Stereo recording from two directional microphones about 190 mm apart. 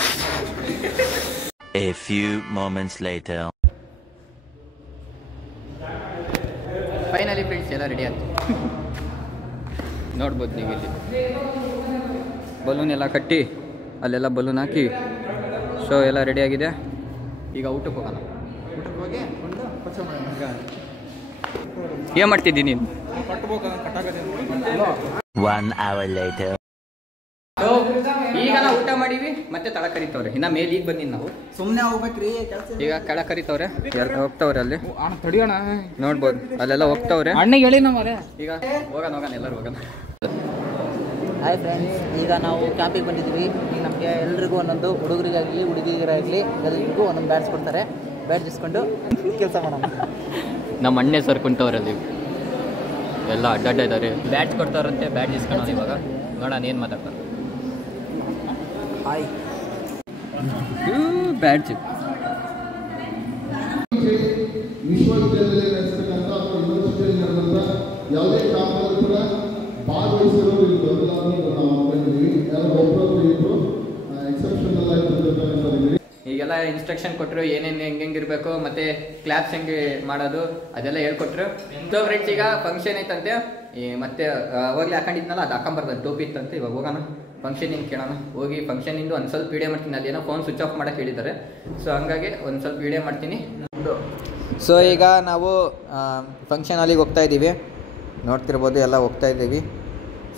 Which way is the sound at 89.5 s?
5° right (ahead or behind).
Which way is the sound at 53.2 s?
Centre (ahead or behind).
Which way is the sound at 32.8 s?
Centre (ahead or behind).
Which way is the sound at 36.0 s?
Centre (ahead or behind).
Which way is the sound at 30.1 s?
Centre (ahead or behind).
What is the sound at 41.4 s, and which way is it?
Speech, 15° right (ahead or behind).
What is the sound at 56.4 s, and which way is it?
Speech, 5° right (ahead or behind).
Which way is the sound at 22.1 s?
Centre (ahead or behind).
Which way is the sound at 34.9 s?
50° left (ahead or behind).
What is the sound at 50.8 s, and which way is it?
Speech, 5° left (ahead or behind).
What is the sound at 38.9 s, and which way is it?
Speech, 5° right (ahead or behind).